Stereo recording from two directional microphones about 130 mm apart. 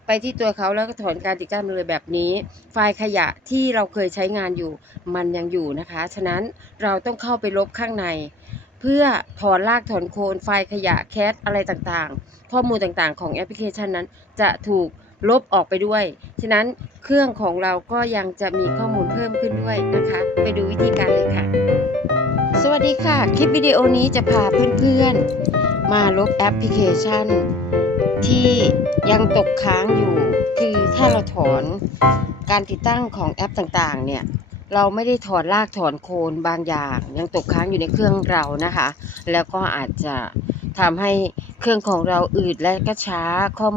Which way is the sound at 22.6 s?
25° left (ahead or behind).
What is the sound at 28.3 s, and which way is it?
Speech, 35° left (ahead or behind).